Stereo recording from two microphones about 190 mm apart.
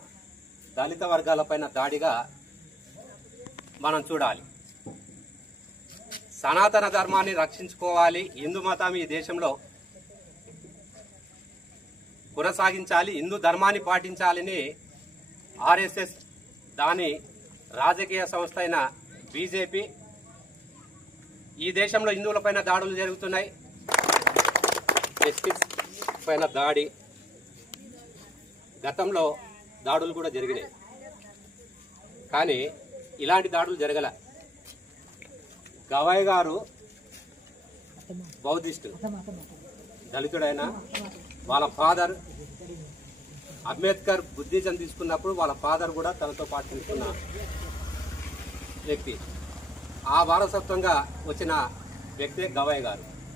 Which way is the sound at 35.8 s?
15° left (ahead or behind).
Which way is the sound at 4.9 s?
45° left (ahead or behind).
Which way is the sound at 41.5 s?
10° left (ahead or behind).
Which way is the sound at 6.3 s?
Centre (ahead or behind).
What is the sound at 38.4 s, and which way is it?
A man's voice, 15° left (ahead or behind).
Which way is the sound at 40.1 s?
15° left (ahead or behind).